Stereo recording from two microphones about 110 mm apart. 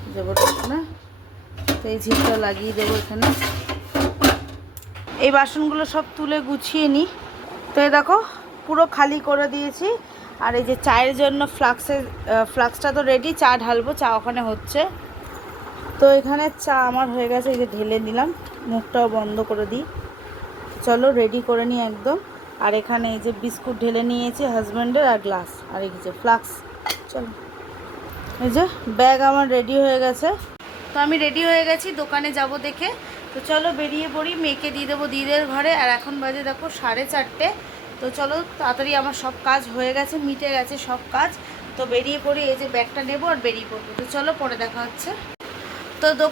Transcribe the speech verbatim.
জবরদস্ত না। তো এই ঝিপটা লাগিয়ে দেবো এখানে। এই বাসনগুলো সব তুলে গুছিয়ে নিই। তো এই দেখো পুরো খালি করে দিয়েছি। আর এই যে চায়ের জন্য ফ্লাক্সে ফ্লাক্সটা তো রেডি, চা ঢালবো, চা ওখানে হচ্ছে। তো এখানে চা আমার হয়ে গেছে, এই যে ঢেলে নিলাম, মুখটাও বন্ধ করে দিই। চলো রেডি করে নিই একদম। আর এখানে এই যে বিস্কুট ঢেলে নিয়েছি হাজব্যান্ডের, আর গ্লাস, আর এই যে ফ্লাক্স। চলো এই যে ব্যাগ আমার রেডি হয়ে গেছে। তো আমি রেডি হয়ে গেছি, দোকানে যাব দেখে। তো চলো বেরিয়ে পড়ি, মেয়েকে দিয়ে দেবো দিদির ঘরে। আর এখন বাজে দেখো সাড়ে চারটে। তো চলো তাড়াতাড়ি, আমার সব কাজ হয়ে গেছে, মিটে গেছে সব কাজ। তো বেরিয়ে পড়ি, এই যে ব্যাগটা নেবো আর বেরিয়ে পড়বো। তো চলো পরে দেখা হচ্ছে। তো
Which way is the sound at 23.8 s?
75° right (ahead or behind).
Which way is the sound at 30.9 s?
5° left (ahead or behind).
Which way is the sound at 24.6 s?
55° right (ahead or behind).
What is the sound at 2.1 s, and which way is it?
A woman's voice, 30° right (ahead or behind).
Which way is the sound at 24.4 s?
35° right (ahead or behind).